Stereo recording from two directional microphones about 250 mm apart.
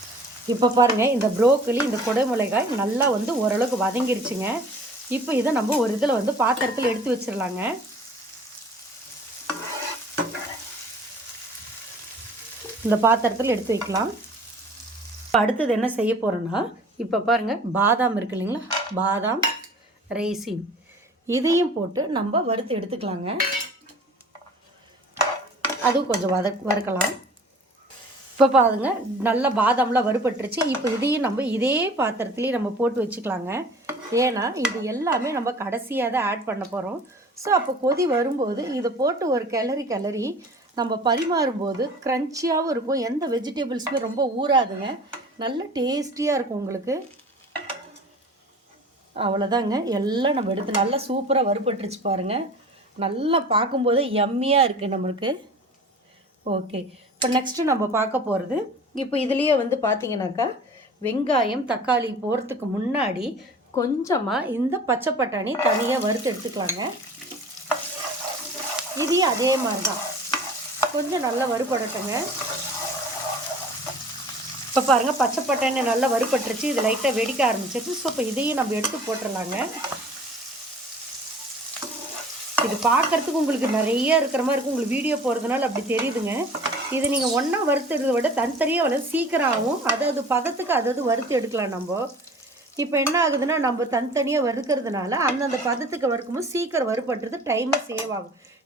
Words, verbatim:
இப்போ பாருங்கள், இந்த ப்ரோக்கலி இந்த கொடை மிளகாய் நல்லா வந்து ஓரளவுக்கு வதங்கிருச்சுங்க. இப்போ இதை நம்ம ஒரு இதில் வந்து பாத்திரத்தில் எடுத்து வச்சிடலாங்க. இந்த பாத்திரத்தில் எடுத்து வைக்கலாம். அடுத்தது என்ன செய்ய போகிறோன்னா, இப்போ பாருங்கள் பாதாம் இருக்கு இல்லைங்களா, பாதாம் ரைசின் இதையும் போட்டு நம்ம வறுத்து எடுத்துக்கலாங்க. அதுவும் கொஞ்சம் வத வறுக்கலாம். இப்போ பாருங்க நல்லா பாதாம்லாம் வறுபட்டுருச்சு. இப்போ இதையும் நம்ம இதே பாத்திரத்துலேயே நம்ம போட்டு வச்சுக்கலாங்க. ஏன்னா இது எல்லாமே நம்ம கடைசியாக தான் ஆட் பண்ண போகிறோம். ஸோ அப்போ கொதி வரும்போது இதை போட்டு ஒரு கிளறி கிளறி நம்ம பரிமாறும்போது க்ரன்ச்சியாகவும் இருக்கும். எந்த வெஜிடபிள்ஸுமே ரொம்ப ஊறாதுங்க, நல்ல டேஸ்டியாக இருக்கும் உங்களுக்கு. அவ்வளோதாங்க, எல்லாம் நம்ம எடுத்து நல்லா சூப்பராக வறுபட்டுருச்சு பாருங்கள். நல்லா பார்க்கும்போதே யம்மியாக இருக்குது நம்மளுக்கு. ஓகே, இப்போ நெக்ஸ்ட்டு நம்ம பார்க்க போகிறது, இப்போ இதுலேயே வந்து பார்த்திங்கனாக்கா வெங்காயம் தக்காளி போகிறதுக்கு முன்னாடி கொஞ்சமாக இந்த பச்சை பட்டாணி தனியாக வறுத்து எடுத்துக்கலாங்க. இதையும் அதே மாதிரி தான் கொஞ்சம் நல்லா வறுபடட்டுங்க. இப்போ பாருங்கள் பச்சை பட்டாணி நல்லா வறுபட்டுருச்சு. இது லைட்டாக வெடிக்க ஆரம்பிச்சிச்சு. ஸோ இப்போ இதையும் நம்ம எடுத்து போட்டுடலாங்க. இது பார்க்குறதுக்கு உங்களுக்கு நிறைய இருக்கிற மாதிரி இருக்கும். உங்களுக்கு வீடியோ போகிறதுனால அப்படி தெரியுதுங்க. இது நீங்கள் ஒன்றா வறுத்துறதை விட தனித்தனியாக வந்து சீக்கிரம் ஆகும். அதாவது பதத்துக்கு அதாவது வறுத்து எடுக்கலாம் நம்ம. இப்போ என்ன ஆகுதுன்னா, நம்ம தனித்தனியாக வறுக்கிறதுனால அந்தந்த பதத்துக்கு வறுக்கும்போது சீக்கிரம் வறுபட்டுறது, டைமை சேவ் ஆகும்.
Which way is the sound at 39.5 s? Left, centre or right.
Centre.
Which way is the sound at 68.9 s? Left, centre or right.
Centre.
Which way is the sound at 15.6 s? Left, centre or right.
Centre.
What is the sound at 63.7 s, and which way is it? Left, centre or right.
A woman's voice, centre.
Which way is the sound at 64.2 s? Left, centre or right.
Centre.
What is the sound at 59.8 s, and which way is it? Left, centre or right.
A woman's voice, centre.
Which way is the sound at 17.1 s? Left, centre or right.
Centre.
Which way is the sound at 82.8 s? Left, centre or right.
Centre.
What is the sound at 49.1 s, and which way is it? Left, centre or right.
Speech, centre.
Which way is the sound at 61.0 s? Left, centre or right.
Centre.